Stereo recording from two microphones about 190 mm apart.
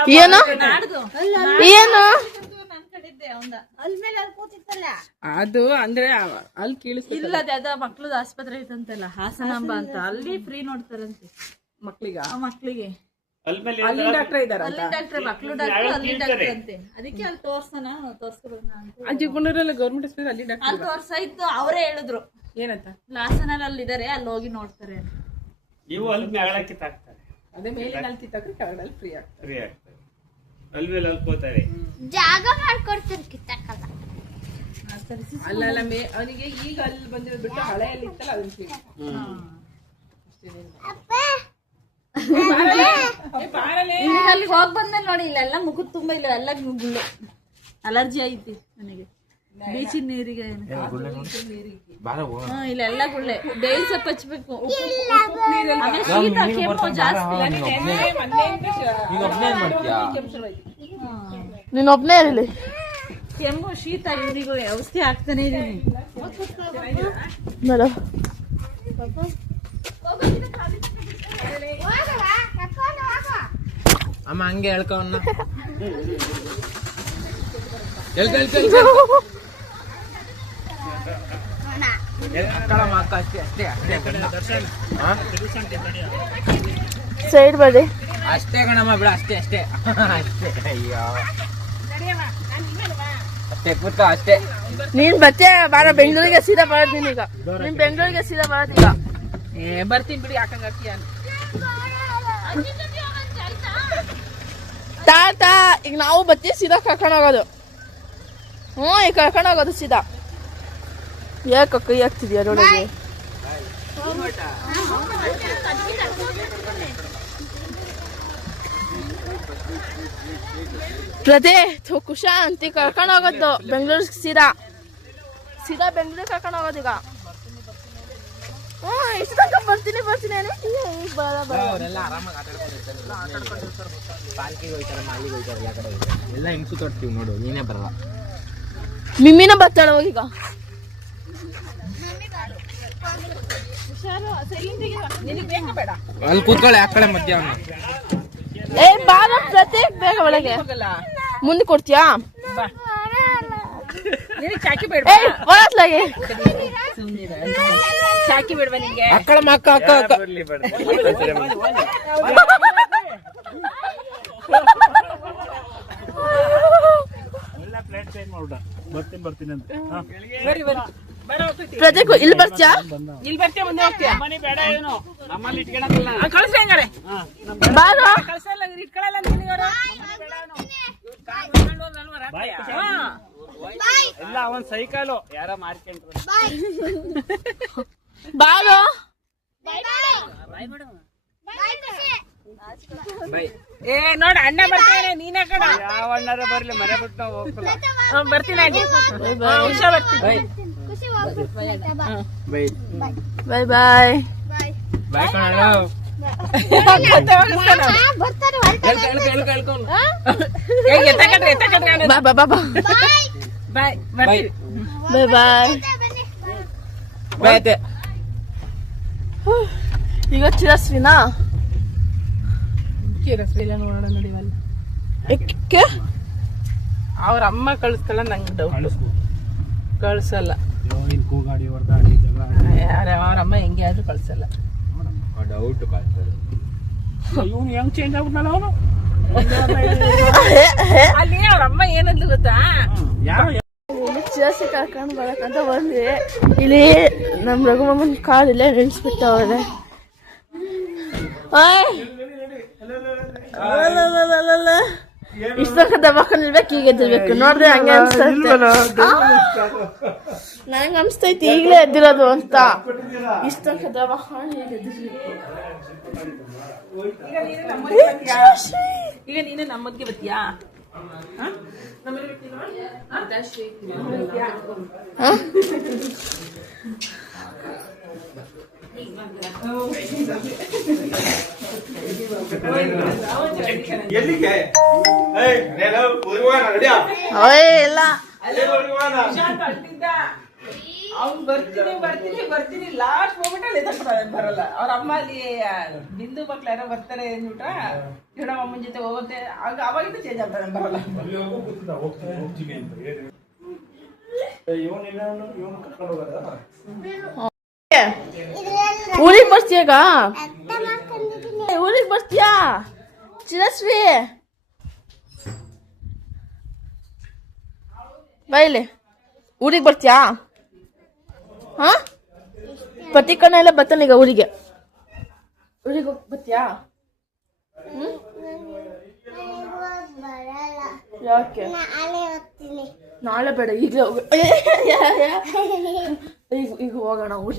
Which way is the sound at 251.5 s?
25° left (ahead or behind).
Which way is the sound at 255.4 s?
5° left (ahead or behind).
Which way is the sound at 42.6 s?
10° left (ahead or behind).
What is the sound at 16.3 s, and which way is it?
A woman's voice, 50° right (ahead or behind).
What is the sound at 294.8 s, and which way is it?
A woman's voice, centre (ahead or behind).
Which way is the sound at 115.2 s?
65° left (ahead or behind).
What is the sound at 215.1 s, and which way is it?
Speech, 35° left (ahead or behind).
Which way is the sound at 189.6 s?
35° left (ahead or behind).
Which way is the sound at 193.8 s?
15° right (ahead or behind).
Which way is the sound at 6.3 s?
20° left (ahead or behind).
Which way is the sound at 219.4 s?
30° right (ahead or behind).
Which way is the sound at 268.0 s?
20° left (ahead or behind).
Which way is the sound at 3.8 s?
55° right (ahead or behind).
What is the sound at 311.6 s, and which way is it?
A woman's voice, 15° left (ahead or behind).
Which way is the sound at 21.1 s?
Centre (ahead or behind).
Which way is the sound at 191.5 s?
35° left (ahead or behind).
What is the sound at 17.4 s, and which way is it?
Speech, 35° right (ahead or behind).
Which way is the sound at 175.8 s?
5° left (ahead or behind).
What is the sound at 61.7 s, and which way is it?
A woman's voice, 5° left (ahead or behind).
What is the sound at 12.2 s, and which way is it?
A woman's voice, 5° left (ahead or behind).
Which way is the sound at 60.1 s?
20° left (ahead or behind).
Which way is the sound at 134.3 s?
45° right (ahead or behind).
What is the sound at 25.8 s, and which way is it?
A man's voice, 35° right (ahead or behind).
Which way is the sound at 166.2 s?
5° left (ahead or behind).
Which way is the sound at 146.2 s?
50° left (ahead or behind).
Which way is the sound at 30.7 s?
70° right (ahead or behind).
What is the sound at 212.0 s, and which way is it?
Speech, 25° left (ahead or behind).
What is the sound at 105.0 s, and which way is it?
A woman's voice, 10° left (ahead or behind).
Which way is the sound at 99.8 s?
5° right (ahead or behind).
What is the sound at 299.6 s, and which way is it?
A woman's voice, 5° right (ahead or behind).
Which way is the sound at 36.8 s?
50° left (ahead or behind).